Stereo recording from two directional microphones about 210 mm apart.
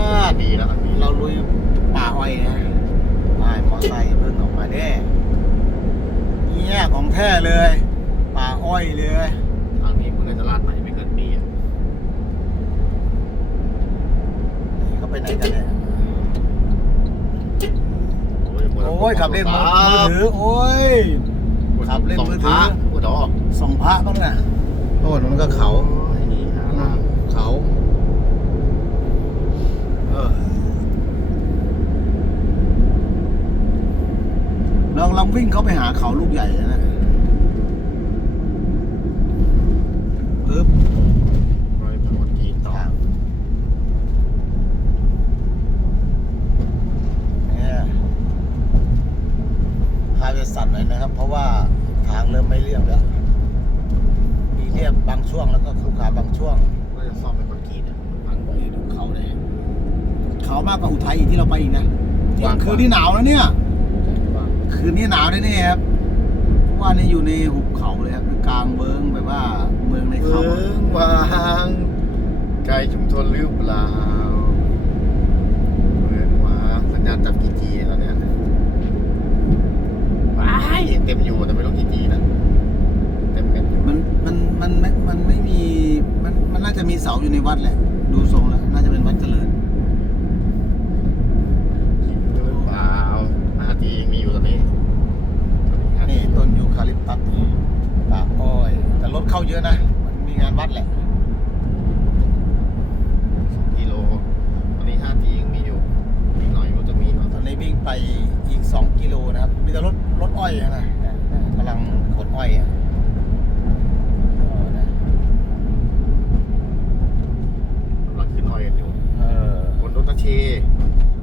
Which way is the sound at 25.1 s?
Centre (ahead or behind).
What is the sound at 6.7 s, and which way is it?
Speech, 10° right (ahead or behind).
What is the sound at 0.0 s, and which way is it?
Vehicle, 5° right (ahead or behind).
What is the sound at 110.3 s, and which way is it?
Vehicle, 5° right (ahead or behind).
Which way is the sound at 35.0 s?
5° right (ahead or behind).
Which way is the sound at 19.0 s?
10° right (ahead or behind).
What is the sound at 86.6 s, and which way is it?
Speech, 5° right (ahead or behind).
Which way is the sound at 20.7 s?
30° right (ahead or behind).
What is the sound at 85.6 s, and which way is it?
Vehicle, 5° right (ahead or behind).